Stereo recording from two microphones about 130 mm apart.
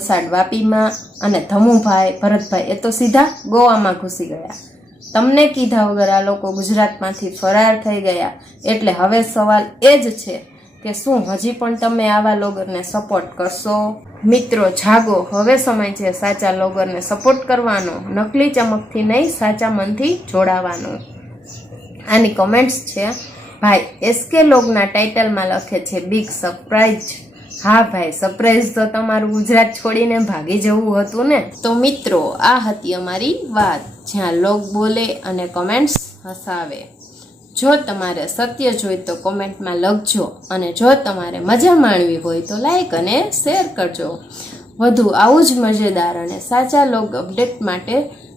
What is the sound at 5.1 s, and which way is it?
A woman's voice, 10° left (ahead or behind).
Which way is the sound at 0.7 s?
5° left (ahead or behind).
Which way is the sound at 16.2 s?
10° left (ahead or behind).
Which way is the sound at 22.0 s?
15° left (ahead or behind).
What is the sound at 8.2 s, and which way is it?
A woman's voice, 10° left (ahead or behind).